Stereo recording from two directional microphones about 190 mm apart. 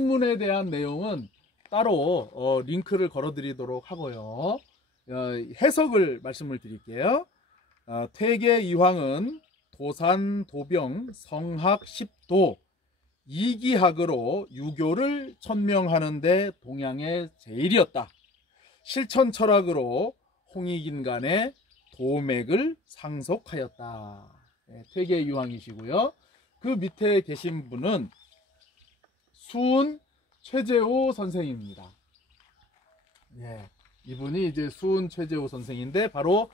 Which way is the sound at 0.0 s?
30° left (ahead or behind).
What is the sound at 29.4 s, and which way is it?
Speech, 30° left (ahead or behind).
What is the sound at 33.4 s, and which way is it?
Speech, 20° left (ahead or behind).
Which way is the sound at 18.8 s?
25° left (ahead or behind).